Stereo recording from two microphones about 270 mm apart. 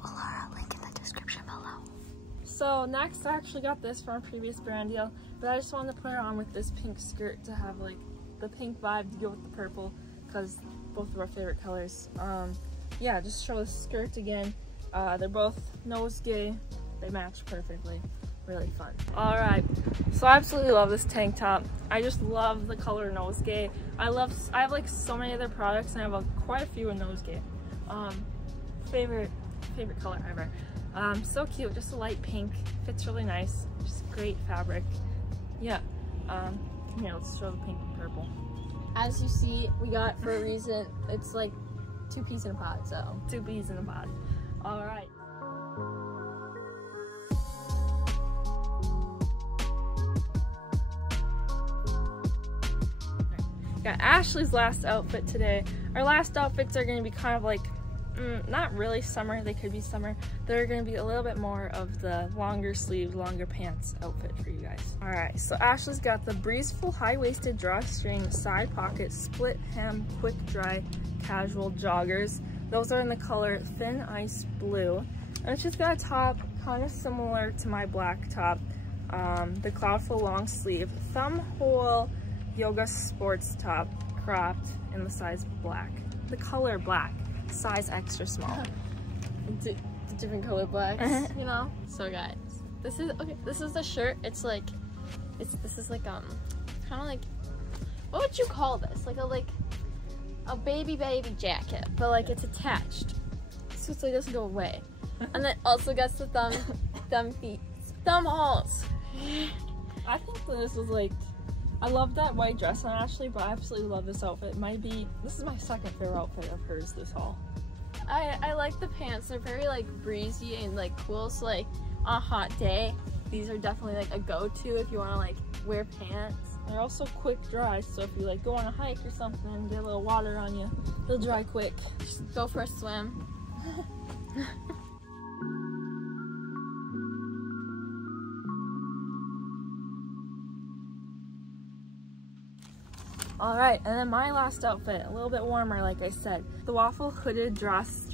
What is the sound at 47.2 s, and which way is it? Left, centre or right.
Music, centre.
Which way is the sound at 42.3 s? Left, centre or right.
Centre.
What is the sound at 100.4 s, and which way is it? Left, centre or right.
A woman's voice, centre.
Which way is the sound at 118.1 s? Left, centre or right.
Centre.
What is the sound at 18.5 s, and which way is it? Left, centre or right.
A woman's voice, centre.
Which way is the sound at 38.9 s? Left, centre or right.
Centre.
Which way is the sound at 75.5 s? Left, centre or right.
Centre.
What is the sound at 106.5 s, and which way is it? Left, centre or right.
Speech, centre.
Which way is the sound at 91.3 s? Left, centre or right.
Centre.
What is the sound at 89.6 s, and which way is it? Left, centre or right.
Speech, centre.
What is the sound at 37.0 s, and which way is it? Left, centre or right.
Speech, centre.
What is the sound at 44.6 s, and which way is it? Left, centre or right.
A woman's voice, centre.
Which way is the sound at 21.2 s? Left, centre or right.
Centre.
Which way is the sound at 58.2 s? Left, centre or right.
Centre.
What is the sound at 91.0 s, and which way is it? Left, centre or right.
A woman's voice, centre.